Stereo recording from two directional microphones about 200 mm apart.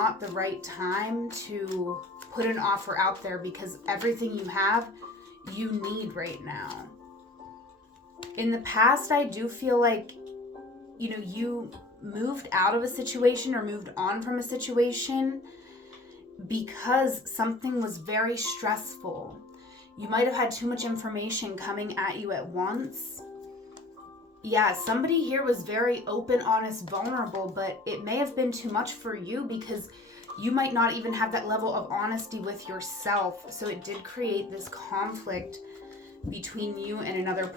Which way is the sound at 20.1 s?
20° right (ahead or behind).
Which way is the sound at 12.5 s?
15° right (ahead or behind).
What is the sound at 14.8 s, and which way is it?
A woman's voice, 15° right (ahead or behind).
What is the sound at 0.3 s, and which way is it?
A woman's voice, 15° right (ahead or behind).